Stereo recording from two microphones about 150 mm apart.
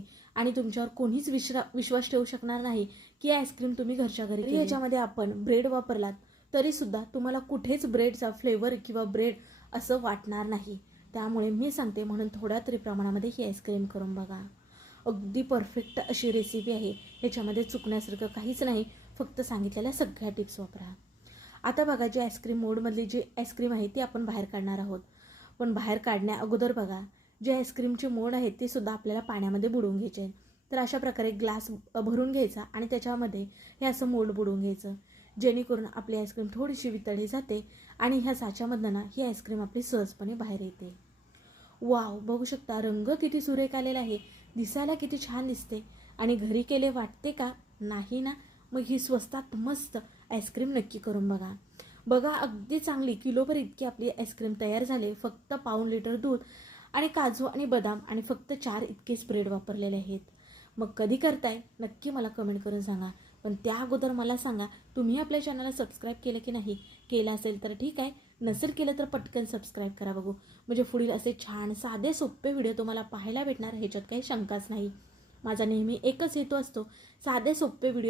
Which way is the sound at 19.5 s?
25° right (ahead or behind).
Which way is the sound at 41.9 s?
25° right (ahead or behind).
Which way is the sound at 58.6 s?
30° right (ahead or behind).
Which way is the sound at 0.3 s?
25° right (ahead or behind).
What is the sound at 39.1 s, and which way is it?
A woman's voice, 25° right (ahead or behind).